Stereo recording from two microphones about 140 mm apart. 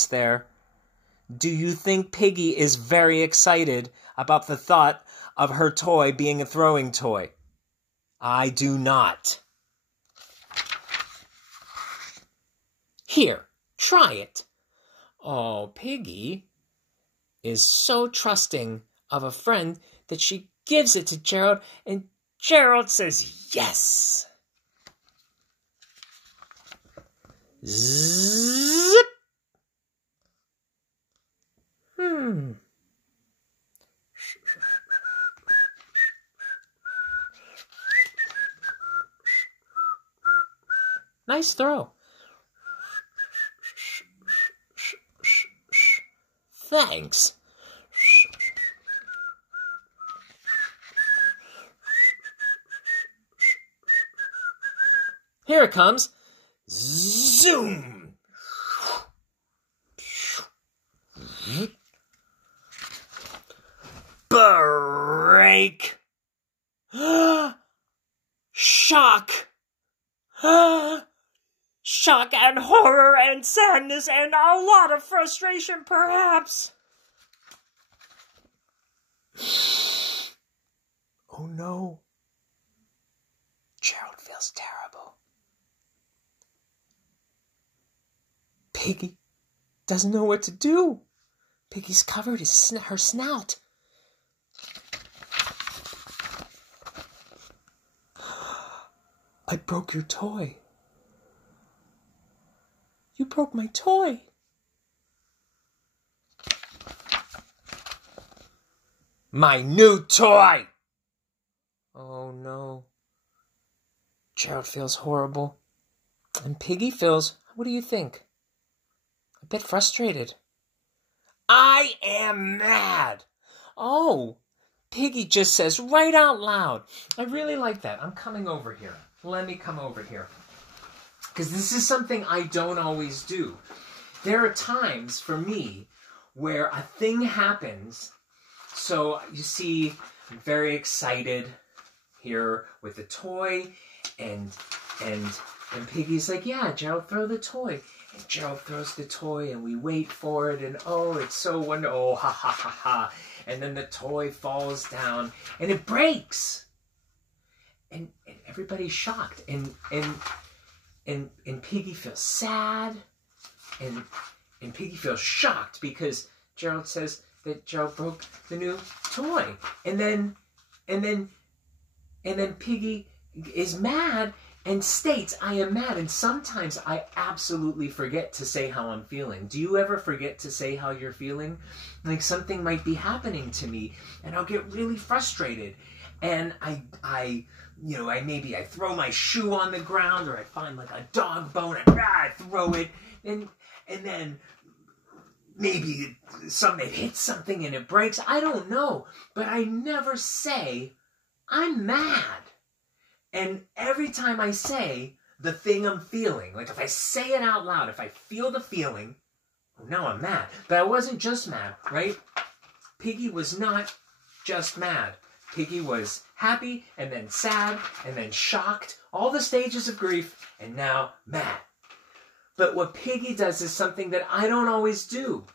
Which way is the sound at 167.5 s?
20° right (ahead or behind).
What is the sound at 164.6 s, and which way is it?
Speech, 20° right (ahead or behind).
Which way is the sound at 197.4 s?
20° right (ahead or behind).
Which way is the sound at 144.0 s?
20° right (ahead or behind).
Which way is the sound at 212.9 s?
20° right (ahead or behind).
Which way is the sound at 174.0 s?
25° right (ahead or behind).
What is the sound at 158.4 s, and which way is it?
Speech, 20° right (ahead or behind).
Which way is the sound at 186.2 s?
25° right (ahead or behind).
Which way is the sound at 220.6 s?
20° right (ahead or behind).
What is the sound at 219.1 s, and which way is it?
Speech, 25° right (ahead or behind).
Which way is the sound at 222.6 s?
20° right (ahead or behind).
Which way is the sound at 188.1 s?
20° right (ahead or behind).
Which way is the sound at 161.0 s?
20° right (ahead or behind).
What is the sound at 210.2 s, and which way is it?
Speech, 25° right (ahead or behind).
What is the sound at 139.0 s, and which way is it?
Speech, 20° right (ahead or behind).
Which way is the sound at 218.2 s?
35° right (ahead or behind).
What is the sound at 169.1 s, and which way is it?
Speech, 20° right (ahead or behind).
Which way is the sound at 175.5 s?
30° right (ahead or behind).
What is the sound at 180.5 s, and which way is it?
Speech, 25° right (ahead or behind).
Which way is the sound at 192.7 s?
15° right (ahead or behind).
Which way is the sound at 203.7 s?
30° right (ahead or behind).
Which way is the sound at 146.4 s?
25° right (ahead or behind).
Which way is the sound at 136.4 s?
20° right (ahead or behind).